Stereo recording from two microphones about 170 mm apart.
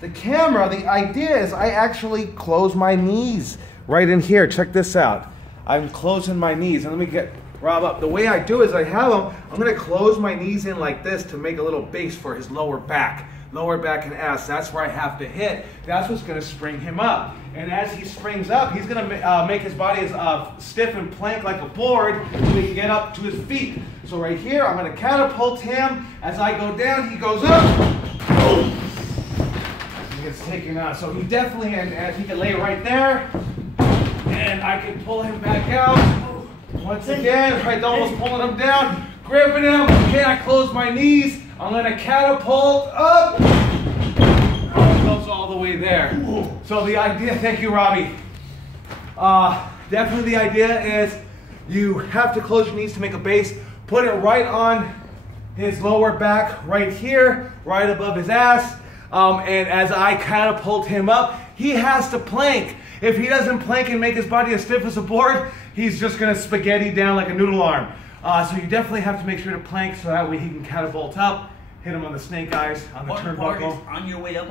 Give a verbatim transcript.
The camera, the idea is I actually close my knees right in here. Check this out. I'm closing my knees. And let me get Rob up. The way I do is I have him, I'm going to close my knees in like this to make a little base for his lower back. Lower back and ass. That's where I have to hit. That's what's going to spring him up. And as he springs up, he's going to uh, make his body as uh, stiff and plank like a board so he can get up to his feet. So right here, I'm going to catapult him. As I go down, he goes up. Boom. He gets taken out. So he definitely, and, and he can lay right there. And I can pull him back out. Once again, right, almost pulling him down. Gripping him. Again, I close my knees. I'm going to catapult up. It goes all the way there. So the idea, thank you, Robbie. Uh, definitely the idea is you have to close your knees to make a base. Put it right on his lower back right here, right above his ass. Um, and as I catapult him up, he has to plank. If he doesn't plank and make his body as stiff as a board, he's just going to spaghetti down like a noodle arm. Uh, so you definitely have to make sure to plank so that way he can catapult up, hit him on the snake eyes, on the turnbuckle. On your way up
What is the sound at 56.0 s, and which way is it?
A man's voice, 5° left (ahead or behind).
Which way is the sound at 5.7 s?
25° left (ahead or behind).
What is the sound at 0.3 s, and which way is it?
A man's voice, centre (ahead or behind).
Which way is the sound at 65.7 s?
5° right (ahead or behind).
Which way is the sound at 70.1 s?
10° left (ahead or behind).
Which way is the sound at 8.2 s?
5° right (ahead or behind).